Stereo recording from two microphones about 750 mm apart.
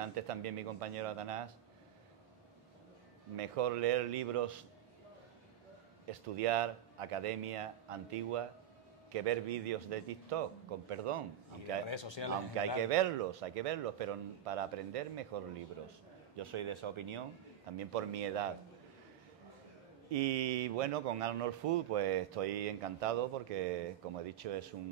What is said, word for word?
Antes también mi compañero Atanás, mejor leer libros, estudiar academia antigua, que ver vídeos de TikTok, con perdón, aunque, hay, sociales, aunque hay que verlos, hay que verlos, pero para aprender mejor libros. Yo soy de esa opinión, también por mi edad. Y bueno, con Arnold Food pues estoy encantado porque, como he dicho, es un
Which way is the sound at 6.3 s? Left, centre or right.
Right.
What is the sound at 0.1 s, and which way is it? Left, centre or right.
A man's voice, right.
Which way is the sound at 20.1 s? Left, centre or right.
Right.